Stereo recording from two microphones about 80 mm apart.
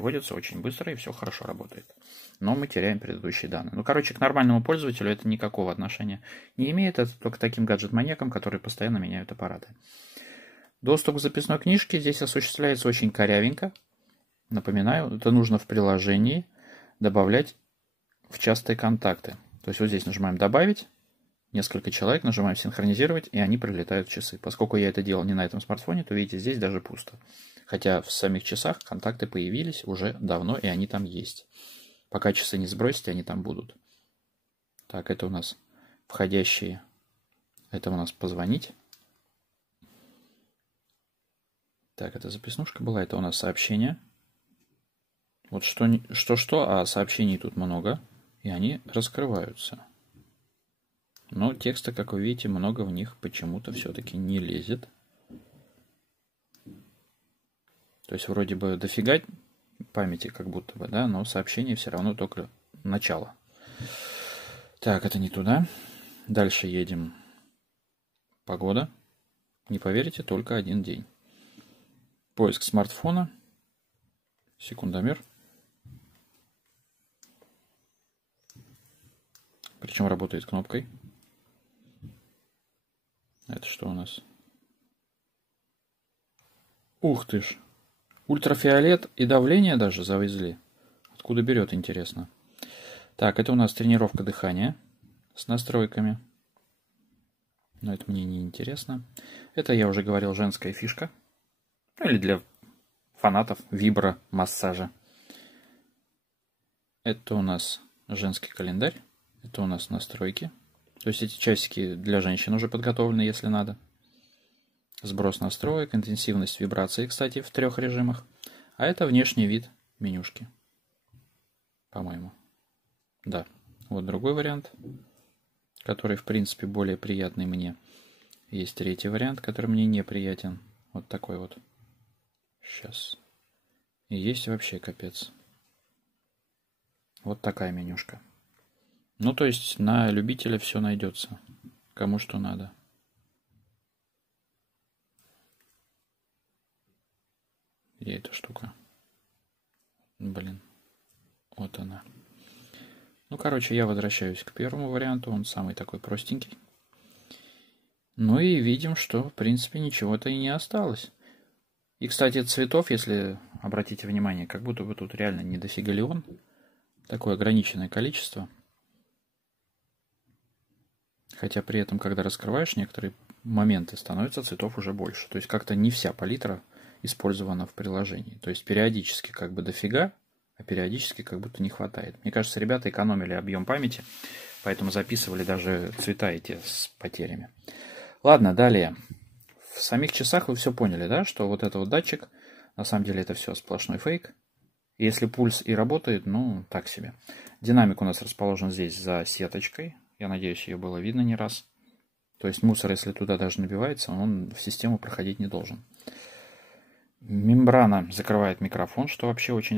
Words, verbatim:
вводится очень быстро и все хорошо работает. Но мы теряем предыдущие данные. Ну, короче, к нормальному пользователю это никакого отношения не имеет. Это только таким гаджет-маньякам, которые постоянно меняют аппараты. Доступ к записной книжке здесь осуществляется очень корявенько. Напоминаю, это нужно в приложении добавлять в частые контакты. То есть вот здесь нажимаем «Добавить». Несколько человек, нажимаем «Синхронизировать», и они прилетают в часы. Поскольку я это делал не на этом смартфоне, то видите, здесь даже пусто. Хотя в самих часах контакты появились уже давно, и они там есть. Пока часы не сбросите, они там будут. Так, это у нас входящие. Это у нас позвонить. Так, это записнушка была. Это у нас сообщение. Вот что-что, а сообщений тут много, и они раскрываются. Но текста, как вы видите, много в них почему-то все-таки не лезет. То есть вроде бы дофига памяти как будто бы, да, но сообщение все равно только начало. Так, это не туда. Дальше едем. Погода. Не поверите, только один день. Поиск смартфона. Секундомер. Причем работает кнопкой. Это что у нас? Ух ты ж! Ультрафиолет и давление даже завезли. Откуда берет, интересно. Так, это у нас тренировка дыхания с настройками. Но это мне не интересно. Это, я уже говорил, женская фишка. Или для фанатов вибро-массажа. Это у нас женский календарь. Это у нас настройки. То есть эти часики для женщин уже подготовлены, если надо. Сброс настроек, интенсивность вибрации, кстати, в трех режимах. А это внешний вид менюшки. По-моему. Да. Вот другой вариант, который, в принципе, более приятный мне. Есть третий вариант, который мне неприятен. Вот такой вот. Сейчас. И есть вообще капец. Вот такая менюшка. Ну, то есть на любителя все найдется. Кому что надо. Где эта штука? Блин. Вот она. Ну, короче, я возвращаюсь к первому варианту. Он самый такой простенький. Ну и видим, что, в принципе, ничего-то и не осталось. И, кстати, цветов, если обратите внимание, как будто бы тут реально не дофига леон. Такое ограниченное количество. Хотя при этом, когда раскрываешь некоторые моменты, становится цветов уже больше. То есть как-то не вся палитра использована в приложении. То есть периодически как бы дофига, а периодически как будто не хватает. Мне кажется, ребята экономили объем памяти, поэтому записывали даже цвета эти с потерями. Ладно, далее. В самих часах вы все поняли, да, что вот это вот датчик, на самом деле это все сплошной фейк. Если пульс и работает, ну, так себе. Динамик у нас расположен здесь за сеточкой. Я надеюсь, ее было видно не раз. То есть мусор, если туда даже набивается, он в систему проходить не должен. Мембрана закрывает микрофон, что вообще очень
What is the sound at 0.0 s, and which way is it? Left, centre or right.
Speech, right.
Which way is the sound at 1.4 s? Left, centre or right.
Right.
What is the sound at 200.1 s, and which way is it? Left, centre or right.
Speech, right.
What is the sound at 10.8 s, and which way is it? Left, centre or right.
Speech, right.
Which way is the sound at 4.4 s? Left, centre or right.
Centre.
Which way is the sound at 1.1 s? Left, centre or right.
Centre.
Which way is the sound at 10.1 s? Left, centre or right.
Right.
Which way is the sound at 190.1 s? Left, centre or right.
Right.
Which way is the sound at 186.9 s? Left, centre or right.
Right.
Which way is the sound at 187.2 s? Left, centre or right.
Right.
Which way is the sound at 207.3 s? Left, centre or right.
Right.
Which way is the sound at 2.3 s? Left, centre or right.
Right.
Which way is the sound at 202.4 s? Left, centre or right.
Right.